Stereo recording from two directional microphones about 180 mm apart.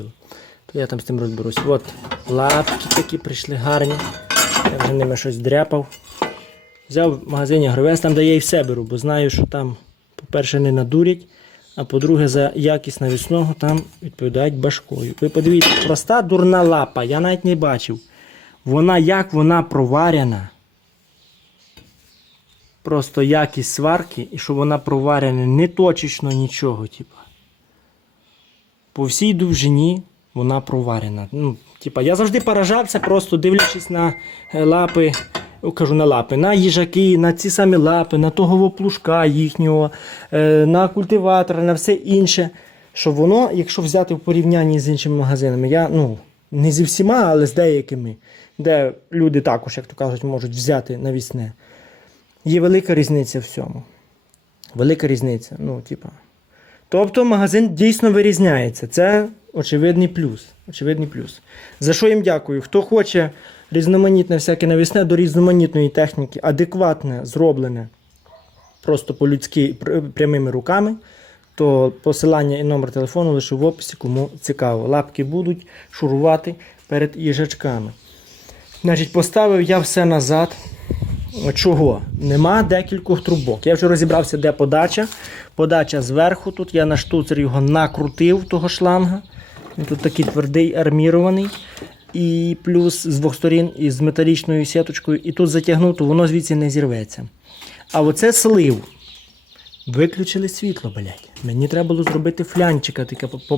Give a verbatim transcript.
То я там з тим розберусь. От лапки такі прийшли гарні. Я вже ними щось дряпав. Взяв в магазині Агровес, там де я і все беру, бо знаю, що там, по-перше, не надурять, а по-друге, за якість навісного там відповідають башкою. Ви подивіться, проста дурна лапа, я навіть не бачив. Вона, як вона проварена. Просто якість сварки, і що вона проварена не точечно нічого. Типа. По всій довжині вона проварена. Ну, типа, я завжди поражався, просто дивлячись на лапи, кажу на лапи, на їжаки, на ці самі лапи, на того плужка їхнього, на культиватора, на все інше. Що воно, якщо взяти в порівнянні з іншими магазинами, я, ну, не зі всіма, але з деякими, де люди також, як то кажуть, можуть взяти навісне. Є велика різниця в цьому. Велика різниця. Ну, типа. Тобто магазин дійсно вирізняється. Це очевидний плюс. Очевидний плюс. За що їм дякую. Хто хоче різноманітне всяке навісне до різноманітної техніки, адекватне, зроблене просто по-людськи прямими руками, то посилання і номер телефону лише в описі, кому цікаво. Лапки будуть шурувати перед їжачками. Значить, поставив я все назад. Чого? Нема декількох трубок. Я вже розібрався, де подача. Подача зверху. Тут я на штуцер його накрутив, того шланга. Він тут такий твердий, армірований. І плюс з двох сторін із металічною сіточкою. І тут затягнув, то воно звідси не зірветься. А оце слив. Виключили світло, блядь. Мені треба було зробити флянчика таке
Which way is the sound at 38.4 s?
15° left (ahead or behind).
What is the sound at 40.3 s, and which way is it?
Speech, centre (ahead or behind).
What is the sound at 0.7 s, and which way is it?
Speech, 20° left (ahead or behind).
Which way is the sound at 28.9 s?
30° left (ahead or behind).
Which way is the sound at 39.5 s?
20° left (ahead or behind).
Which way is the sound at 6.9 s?
30° left (ahead or behind).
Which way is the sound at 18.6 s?
15° left (ahead or behind).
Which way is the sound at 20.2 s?
35° left (ahead or behind).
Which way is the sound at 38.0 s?
35° left (ahead or behind).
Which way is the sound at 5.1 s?
15° left (ahead or behind).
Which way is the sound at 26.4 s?
30° left (ahead or behind).